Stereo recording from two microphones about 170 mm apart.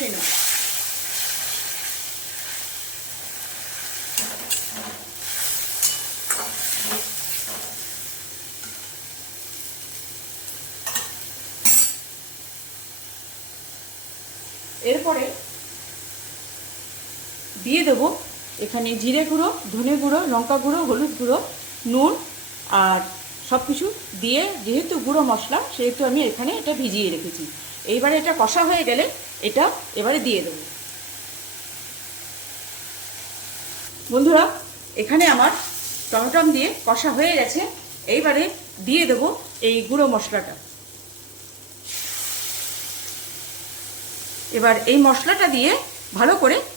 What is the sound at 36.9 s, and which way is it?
Speech, 70° right (ahead or behind).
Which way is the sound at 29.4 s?
40° right (ahead or behind).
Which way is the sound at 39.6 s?
45° right (ahead or behind).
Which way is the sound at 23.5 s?
35° right (ahead or behind).